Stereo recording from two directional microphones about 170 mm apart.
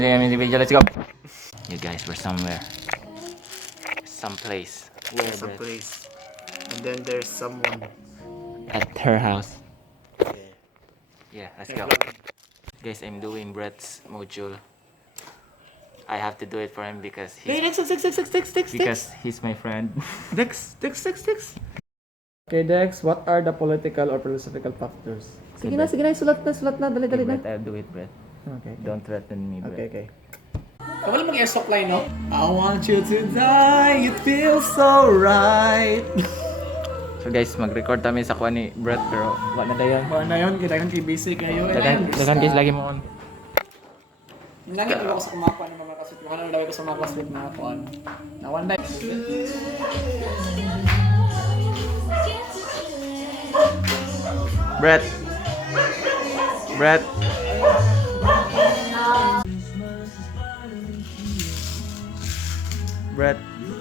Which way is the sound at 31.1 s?
55° right (ahead or behind).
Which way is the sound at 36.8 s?
5° right (ahead or behind).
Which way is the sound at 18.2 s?
30° right (ahead or behind).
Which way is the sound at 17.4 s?
45° right (ahead or behind).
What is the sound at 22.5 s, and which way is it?
A woman's voice, 30° right (ahead or behind).